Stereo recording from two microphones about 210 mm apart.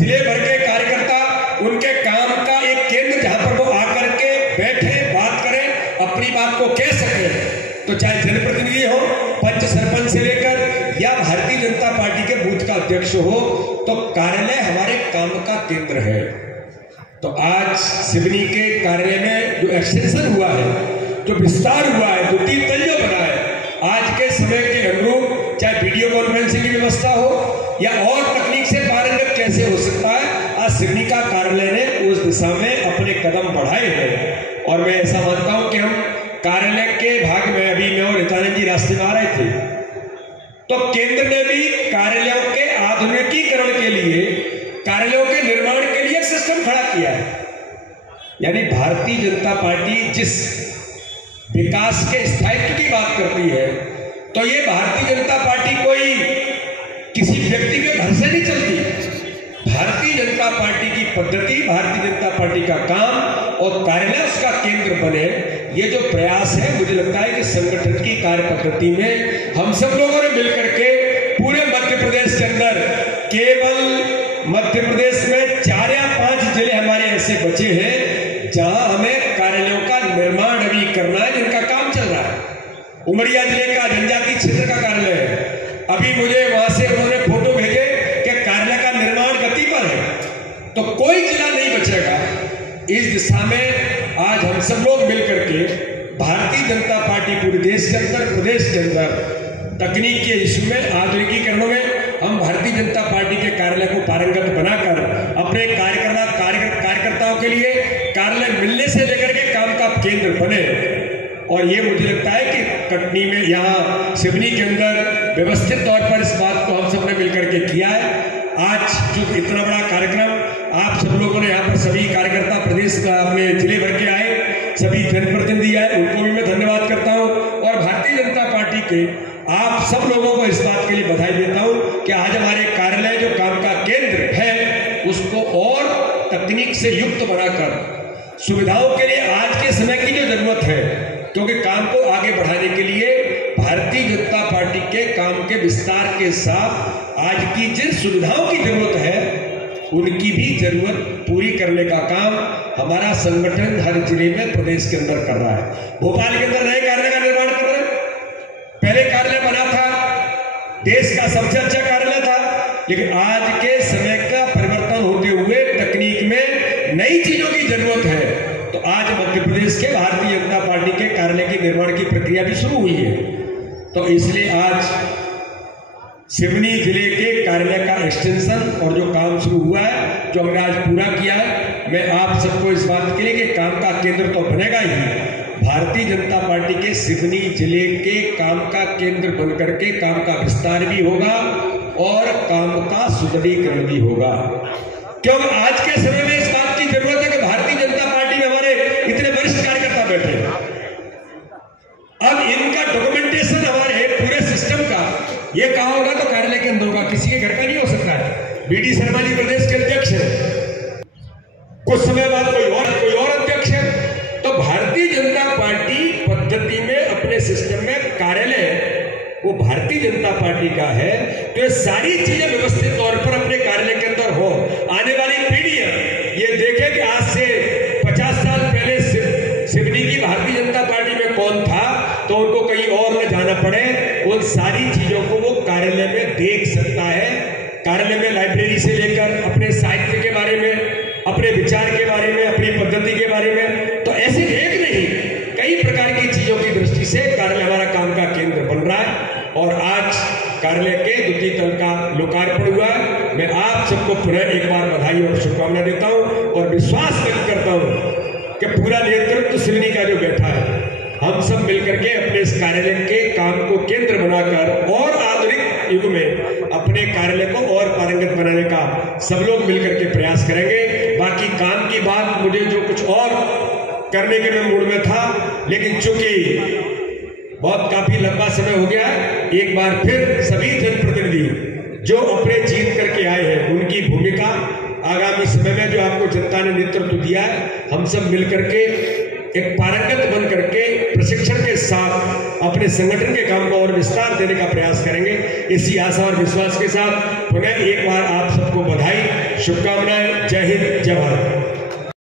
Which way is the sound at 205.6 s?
45° right (ahead or behind).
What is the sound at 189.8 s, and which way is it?
A man's voice, 45° right (ahead or behind).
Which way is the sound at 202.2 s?
45° right (ahead or behind).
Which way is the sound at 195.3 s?
45° right (ahead or behind).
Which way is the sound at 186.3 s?
45° right (ahead or behind).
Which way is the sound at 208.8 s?
45° right (ahead or behind).